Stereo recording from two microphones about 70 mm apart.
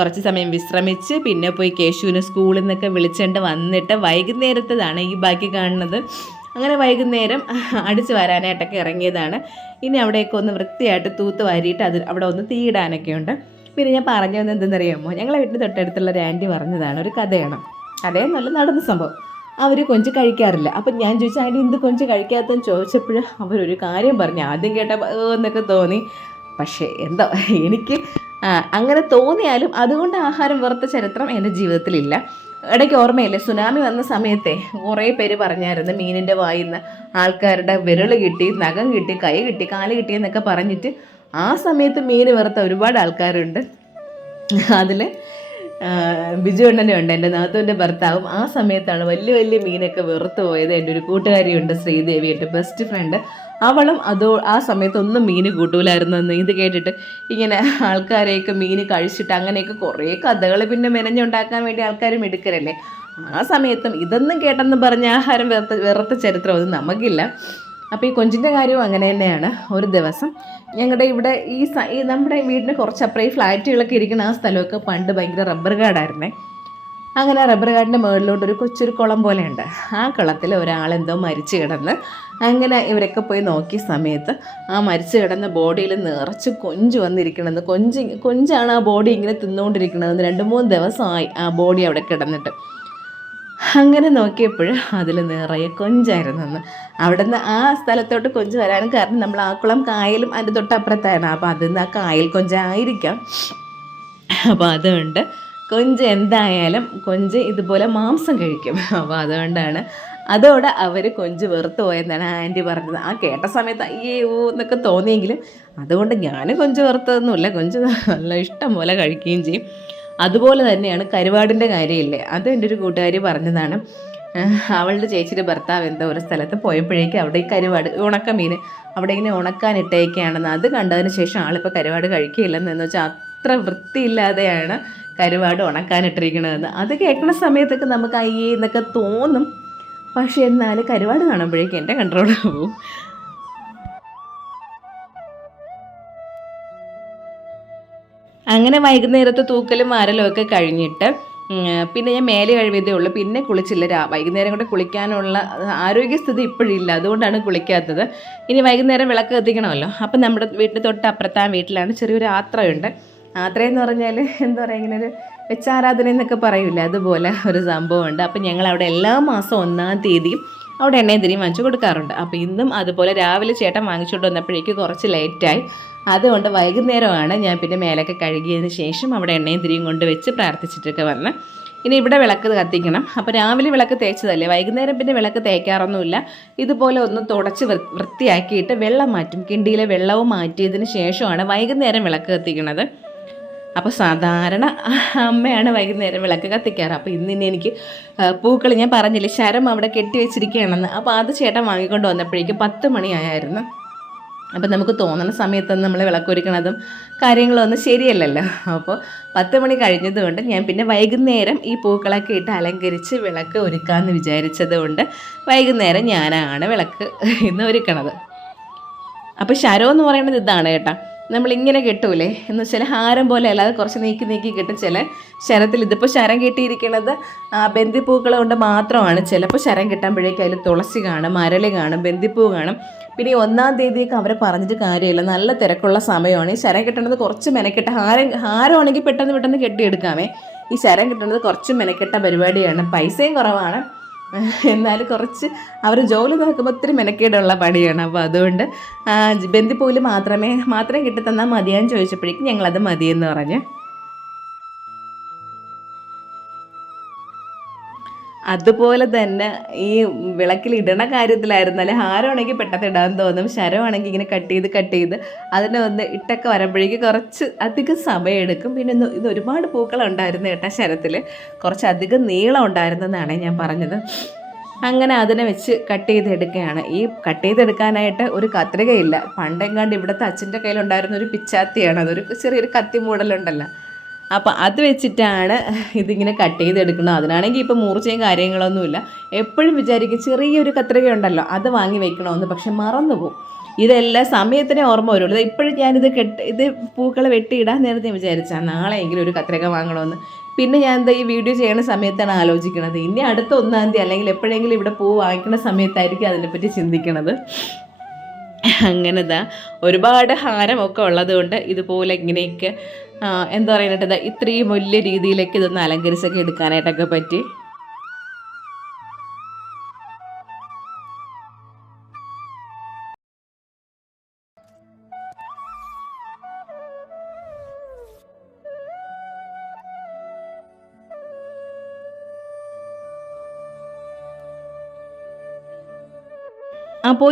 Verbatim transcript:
കുറച്ച് സമയം വിശ്രമിച്ച് പിന്നെ പോയി കേശുവിന് സ്കൂളിൽ നിന്നൊക്കെ വിളിച്ചുകൊണ്ട് വന്നിട്ട് വൈകുന്നേരത്തതാണ് ഈ ബാക്കി കാണുന്നത്. അങ്ങനെ വൈകുന്നേരം അടിച്ചു വരാനായിട്ടൊക്കെ ഇറങ്ങിയതാണ്. ഇനി അവിടെയൊക്കെ ഒന്ന് വൃത്തിയായിട്ട് തൂത്ത് വാരിയിട്ട് അത് അവിടെ ഒന്ന് തീയിടാനൊക്കെ ഉണ്ട്. പിന്നെ ഞാൻ പറഞ്ഞു വന്നത് എന്തെന്നറിയാമോ, ഞങ്ങളെ വീട്ടിൽ തൊട്ടടുത്തുള്ള ഒരു ആൻറ്റി പറഞ്ഞതാണ്, ഒരു കഥയാണ്, കഥയെന്നല്ല നടന്ന സംഭവം. അവർ കൊഞ്ച് കഴിക്കാറില്ല. അപ്പം ഞാൻ ചോദിച്ചു ആൻറ്റി എന്ത് കൊഞ്ച് കഴിക്കാത്തതെന്ന് ചോദിച്ചപ്പോൾ അവരൊരു കാര്യം പറഞ്ഞു. ആദ്യം കേട്ടപ്പോൾ എന്നൊക്കെ തോന്നി. പക്ഷേ എന്തോ എനിക്ക് അങ്ങനെ തോന്നിയാലും അതുകൊണ്ട് ആഹാരം വെറുത്ത ചരിത്രം എൻ്റെ ജീവിതത്തിലില്ല. ഇടയ്ക്ക് ഓർമ്മയില്ലേ, സുനാമി വന്ന സമയത്തെ കുറേ പേര് പറഞ്ഞായിരുന്നു മീനിൻ്റെ വായിന്ന് ആൾക്കാരുടെ വിരൽ കിട്ടി, നഖം കിട്ടി, കൈ കിട്ടി, കാല് കിട്ടി എന്നൊക്കെ പറഞ്ഞിട്ട് ആ സമയത്ത് മീൻ വെറുത്ത ഒരുപാട് ആൾക്കാരുണ്ട്. അതിൽ ബിജു അണ്ണനും ഉണ്ട്, എൻ്റെ നാത്തൂൻ്റെ ഭർത്താവും. ആ സമയത്താണ് വലിയ വലിയ മീനൊക്കെ വെറുത്ത് പോയത്. എൻ്റെ ഒരു കൂട്ടുകാരിയുണ്ട്, ശ്രീദേവി, എൻ്റെ ബെസ്റ്റ് ഫ്രണ്ട്. അവളും അതോ ആ സമയത്തൊന്നും മീൻ കൂട്ടൂലായിരുന്നെന്ന് ഇത് കേട്ടിട്ട് ഇങ്ങനെ ആൾക്കാരെയൊക്കെ മീൻ കഴിച്ചിട്ട് അങ്ങനെയൊക്കെ കുറേ കഥകൾ പിന്നെ മെനഞ്ഞുണ്ടാക്കാൻ വേണ്ടി ആൾക്കാരും എടുക്കലല്ലേ. ആ സമയത്തും ഇതൊന്നും കേട്ടെന്ന് പറഞ്ഞ ആഹാരം വെറുത്ത വെറുത്ത ചരിത്രം ഒന്നും നമുക്കില്ല. അപ്പോൾ ഈ കൊഞ്ചിൻ്റെ കാര്യവും അങ്ങനെ തന്നെയാണ്. ഒരു ദിവസം ഞങ്ങളുടെ ഇവിടെ ഈ ഈ നമ്മുടെ വീടിന് കുറച്ചപ്പുറം ഈ ഫ്ലാറ്റുകളൊക്കെ ഇരിക്കുന്ന ആ സ്ഥലമൊക്കെ പണ്ട് ഭയങ്കര റബ്ബർ കാടായിരുന്നേ. അങ്ങനെ റബ്ബർ കാടിൻ്റെ മുകളിലോട്ട് ഒരു കൊച്ചൊരു കുളം പോലെയുണ്ട്. ആ കുളത്തിൽ ഒരാളെന്തോ മരിച്ചു കിടന്ന്, അങ്ങനെ ഇവരൊക്കെ പോയി നോക്കിയ സമയത്ത് ആ മരിച്ചു കിടന്ന ബോഡിയിൽ നിറച്ച് കൊഞ്ച് വന്നിരിക്കണമെന്ന്, കൊഞ്ച് കൊഞ്ചാണ് ആ ബോഡി ഇങ്ങനെ തിന്നുകൊണ്ടിരിക്കണമെന്ന്. രണ്ട് മൂന്ന് ദിവസമായി ആ ബോഡി അവിടെ കിടന്നിട്ട്. അങ്ങനെ നോക്കിയപ്പോൾ അതിൽ നിറയെ കൊഞ്ചായിരുന്നെന്ന്. അവിടെ നിന്ന് ആ സ്ഥലത്തോട്ട് കൊഞ്ച് വരാനും കാരണം നമ്മൾ ആ കുളം കായലും അതിൻ്റെ തൊട്ടപ്പുറത്താണ്. അപ്പോൾ അതിൽ നിന്ന് ആ കായൽ കൊഞ്ചായിരിക്കാം. അപ്പോൾ അതുകൊണ്ട് കൊഞ്ച് എന്തായാലും കൊഞ്ച് ഇതുപോലെ മാംസം കഴിക്കും. അപ്പോൾ അതുകൊണ്ടാണ് അതോടെ അവർ കൊഞ്ച് വെറുത്ത് പോയെന്നാണ് ആൻറ്റി പറഞ്ഞത്. ആ കേട്ട സമയത്ത് അയ്യോ എന്നൊക്കെ തോന്നിയെങ്കിലും അതുകൊണ്ട് ഞാൻ കൊഞ്ച് വെറുത്തതൊന്നുമില്ല. കൊഞ്ച് നല്ല ഇഷ്ടം പോലെ കഴിക്കുകയും ചെയ്യും. അതുപോലെ തന്നെയാണ് കരുവാടിൻ്റെ കാര്യമില്ലേ, അത് എൻ്റെ ഒരു കൂട്ടുകാരി പറഞ്ഞതാണ്. അവളുടെ ചേച്ചിയുടെ ഭർത്താവ് എന്തോ ഒരു സ്ഥലത്ത് പോയപ്പോഴേക്കും അവിടെ ഈ കരുവാട് ഉണക്കമീൻ അവിടെ ഇങ്ങനെ ഉണക്കാനിട്ടേക്കാണെന്ന് അത് കണ്ടതിന് ശേഷം ആളിപ്പോൾ കരുവാട് കഴിക്കുകയില്ലെന്ന് വെച്ചാൽ അത്ര വൃത്തിയില്ലാതെയാണ് കരുവാട് ഉണക്കാനിട്ടിരിക്കണതെന്ന്. അത് കേൾക്കുന്ന സമയത്തൊക്കെ നമുക്ക് അയ്യേ എന്നൊക്കെ തോന്നും. പക്ഷേ എന്നാൽ കരുവാട് കാണുമ്പോഴേക്കും എൻ്റെ കൺട്രോൾ പോവും. അങ്ങനെ വൈകുന്നേരത്തെ തൂക്കലും വാരലും ഒക്കെ കഴിഞ്ഞിട്ട് പിന്നെ ഞാൻ മേലെ കഴിവതേ ഉള്ളൂ. പിന്നെ കുളിച്ചില്ല. രാ വൈകുന്നേരം കൂടെ കുളിക്കാനുള്ള ആരോഗ്യസ്ഥിതി ഇപ്പോഴില്ല, അതുകൊണ്ടാണ് കുളിക്കാത്തത്. ഇനി വൈകുന്നേരം വിളക്ക് കത്തിക്കണമല്ലോ. അപ്പം നമ്മുടെ വീട്ടിൽ തൊട്ട് അപ്പുറത്താൻ വീട്ടിലാണ് ചെറിയൊരു ആത്രയുണ്ട്. ആത്രയെന്ന് പറഞ്ഞാൽ എന്താ പറയുക, ഇങ്ങനെ ഒരു വെച്ചാരാധന എന്നൊക്കെ പറയില്ല, അതുപോലെ ഒരു സംഭവമുണ്ട്. അപ്പം ഞങ്ങളവിടെ എല്ലാ മാസം ഒന്നാം തീയതിയും അവിടെ എണ്ണയും തിരിയും വാങ്ങിച്ചു കൊടുക്കാറുണ്ട്. അപ്പോൾ ഇന്നും അതുപോലെ രാവിലെ ചേട്ടൻ വാങ്ങിച്ചുകൊണ്ട് വന്നപ്പോഴേക്ക് കുറച്ച് ലേറ്റായി. അതുകൊണ്ട് വൈകുന്നേരമാണ് ഞാൻ പിന്നെ മേലൊക്കെ കഴുകിയതിന് ശേഷം അവിടെ എണ്ണയും തിരിയും കൊണ്ട് വെച്ച് പ്രാർത്ഥിച്ചിട്ടൊക്കെ വന്ന് ഇനി ഇവിടെ വിളക്ക് കത്തിക്കണം. അപ്പോൾ രാവിലെ വിളക്ക് തേച്ചതല്ലേ, വൈകുന്നേരം പിന്നെ വിളക്ക് തേക്കാറൊന്നുമില്ല. ഇതുപോലെ ഒന്ന് തുടച്ച് വൃത്തിയാക്കിയിട്ട് വെള്ളം മാറ്റും. കിണ്ടിയിലെ വെള്ളവും മാറ്റിയതിന് ശേഷമാണ് വൈകുന്നേരം വിളക്ക് കത്തിക്കുന്നത്. അപ്പോൾ സാധാരണ അമ്മയാണ് വൈകുന്നേരം വിളക്ക് കത്തിക്കാറ്. അപ്പോൾ ഇന്നിനി എനിക്ക് പൂക്കൾ, ഞാൻ പറഞ്ഞില്ലേ ശരം അവിടെ കെട്ടി വെച്ചിരിക്കുകയാണെന്ന്, അപ്പോൾ അത് ചേട്ടൻ വാങ്ങിക്കൊണ്ട് വന്നപ്പോഴേക്കും പത്ത് മണിയായിരുന്നു. അപ്പം നമുക്ക് തോന്നുന്ന സമയത്തൊന്നും നമ്മൾ വിളക്കൊരുക്കണതും കാര്യങ്ങളൊന്നും ശരിയല്ലല്ലോ. അപ്പോൾ പത്ത് മണി കഴിഞ്ഞതുകൊണ്ട് ഞാൻ പിന്നെ വൈകുന്നേരം ഈ പൂക്കളൊക്കെ ഇട്ട് അലങ്കരിച്ച് വിളക്ക് ഒരുക്കാമെന്ന് വിചാരിച്ചത് കൊണ്ട് വൈകുന്നേരം ഞാനാണ് വിളക്ക് ഇന്ന് ഒരുക്കണത്. അപ്പോൾ ശരം എന്ന് പറയുന്നത് ഇതാണ് കേട്ടോ, നമ്മളിങ്ങനെ കെട്ടൂലേ എന്ന് വെച്ചാൽ ഹാരം പോലെ അല്ലാതെ കുറച്ച് നീക്കി നീക്കി കെട്ടും ചില ശരത്തിൽ. ഇതിപ്പോൾ ശരം കെട്ടിയിരിക്കുന്നത് ബന്ദിപ്പൂക്കൾ കൊണ്ട് മാത്രമാണ്. ചിലപ്പോൾ ശരം കെട്ടുമ്പോഴേക്കും അതിൽ തുളസി കാണും, അരളി കാണും, ബന്ദിപ്പൂ കാണും. പിന്നെ ഒന്നാം തീയതിയൊക്കെ അവരെ പറഞ്ഞിട്ട് കാര്യമില്ല, നല്ല തിരക്കുള്ള സമയമാണ്. ഈ ശരം കെട്ടേണ്ടത് കുറച്ച് മെനക്കെട്ട, ഹാരം ഹാരമാണെങ്കിൽ പെട്ടെന്ന് പെട്ടെന്ന് കെട്ടിയെടുക്കാമേ. ഈ ശരം കെട്ടേണ്ടത് കുറച്ച് മെനക്കെട്ട പരിപാടിയാണ്. പൈസയും കുറവാണ്, എന്നാലും കുറച്ച് അവർ ജോലി നോക്കുമ്പോൾ ഒത്തിരി മെനക്കേടുള്ള പണിയാണ്. അപ്പോൾ അതുകൊണ്ട് ബന്ദിപ്പൂവിൽ മാത്രമേ മാത്രം കിട്ടി തന്നാൽ മതിയാന്ന് ചോദിച്ചപ്പോഴേക്കും ഞങ്ങളത് മതിയെന്ന് പറഞ്ഞ്. അതുപോലെ തന്നെ ഈ വിളക്കിൽ ഇടണ കാര്യത്തിലായിരുന്നാലും ഹാരമാണെങ്കിൽ പെട്ടെന്ന് ഇടാൻ തോന്നും, ശരമാണെങ്കിൽ ഇങ്ങനെ കട്ട് ചെയ്ത് കട്ട് ചെയ്ത് അതിനെ ഒന്ന് ഇട്ടൊക്കെ വരുമ്പോഴേക്ക് കുറച്ച് അധികം സമയം എടുക്കും. പിന്നെ ഒന്ന് ഇത് ഒരുപാട് പൂക്കളുണ്ടായിരുന്നു കേട്ടോ ശരത്തിൽ, കുറച്ചധികം നീളം ഉണ്ടായിരുന്നെന്നാണ് ഞാൻ പറഞ്ഞത്. അങ്ങനെ അതിനെ വെച്ച് കട്ട് ചെയ്തെടുക്കുകയാണ്. ഈ കട്ട് ചെയ്തെടുക്കാനായിട്ട് ഒരു കത്രികയില്ല. പണ്ടെങ്ങാണ്ട് ഇവിടുത്തെ അച്ഛൻ്റെ കയ്യിലുണ്ടായിരുന്ന ഒരു പിച്ചാത്തിയാണ്, അതൊരു ചെറിയൊരു കത്തി മൂടലുണ്ടല്ലോ, അപ്പോൾ അത് വെച്ചിട്ടാണ് ഇതിങ്ങനെ കട്ട് ചെയ്തെടുക്കുന്നത്. അതിനാണെങ്കിൽ ഇപ്പോൾ മൂർച്ചയും കാര്യങ്ങളൊന്നുമില്ല. എപ്പോഴും വിചാരിക്കും ചെറിയൊരു കത്രിക ഉണ്ടല്ലോ അത് വാങ്ങി വെക്കണമെന്ന്, പക്ഷെ മറന്നു പോകും. ഇതെല്ലാം സമയത്തിനെ ഓർമ്മ വരുള്ളൂ. ഇപ്പോഴും ഞാനിത് കെട്ട് ഇത് പൂക്കൾ വെട്ടിയിടാൻ നേരത്തെ വിചാരിച്ചാൽ നാളെയെങ്കിലും ഒരു കത്രിക വാങ്ങണമെന്ന്. പിന്നെ ഞാൻ എന്താ ഈ വീഡിയോ ചെയ്യുന്ന സമയത്താണ് ആലോചിക്കുന്നത്, ഇനി അടുത്ത ഒന്നാം തീയതി അല്ലെങ്കിൽ എപ്പോഴെങ്കിലും ഇവിടെ പൂ വാങ്ങിക്കുന്ന സമയത്തായിരിക്കും അതിനെപ്പറ്റി ചിന്തിക്കണത്. അങ്ങനെതാ ഒരുപാട് ഹാരമൊക്കെ ഉള്ളത് കൊണ്ട് ഇതുപോലെ ഇങ്ങനെയൊക്കെ എന്താ പറയുന്നത് ഇത്രയും വലിയ രീതിയിലേക്ക് ഇതൊന്ന് അലങ്കരിച്ചൊക്കെ എടുക്കാനായിട്ടൊക്കെ പറ്റി. അപ്പോൾ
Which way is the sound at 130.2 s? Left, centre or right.
Left.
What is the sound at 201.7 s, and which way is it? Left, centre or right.
A woman's voice, left.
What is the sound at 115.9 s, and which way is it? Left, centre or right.
A woman's voice, left.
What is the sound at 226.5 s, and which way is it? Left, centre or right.
A woman's voice, left.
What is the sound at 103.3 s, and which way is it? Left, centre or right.
Speech, left.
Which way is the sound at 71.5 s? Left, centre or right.
Left.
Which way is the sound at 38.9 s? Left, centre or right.
Left.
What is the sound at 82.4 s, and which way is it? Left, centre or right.
Speech, left.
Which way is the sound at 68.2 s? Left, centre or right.
Left.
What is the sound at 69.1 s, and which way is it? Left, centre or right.
A woman's voice, left.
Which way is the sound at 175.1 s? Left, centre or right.
Left.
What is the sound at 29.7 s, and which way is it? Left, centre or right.
A woman's voice, left.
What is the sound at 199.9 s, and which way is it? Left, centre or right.
A woman's voice, left.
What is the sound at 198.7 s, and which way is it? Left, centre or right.
A woman's voice, left.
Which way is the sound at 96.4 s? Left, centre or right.
Left.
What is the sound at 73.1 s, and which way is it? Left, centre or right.
Speech, left.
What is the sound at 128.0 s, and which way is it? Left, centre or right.
A woman's voice, centre.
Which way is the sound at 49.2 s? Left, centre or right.
Left.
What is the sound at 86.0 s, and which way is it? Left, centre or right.
Speech, left.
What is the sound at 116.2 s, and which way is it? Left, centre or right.
A woman's voice, centre.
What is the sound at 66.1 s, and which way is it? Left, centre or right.
Speech, centre.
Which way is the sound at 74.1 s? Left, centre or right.
Left.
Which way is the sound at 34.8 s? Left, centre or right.
Centre.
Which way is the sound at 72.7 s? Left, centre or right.
Left.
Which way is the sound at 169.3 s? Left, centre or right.
Left.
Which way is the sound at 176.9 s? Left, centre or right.
Left.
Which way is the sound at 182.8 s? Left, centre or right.
Left.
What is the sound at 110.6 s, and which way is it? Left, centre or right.
Speech, centre.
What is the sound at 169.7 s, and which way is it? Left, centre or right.
A woman's voice, centre.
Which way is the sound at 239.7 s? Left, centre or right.
Left.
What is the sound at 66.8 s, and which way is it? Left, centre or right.
Speech, left.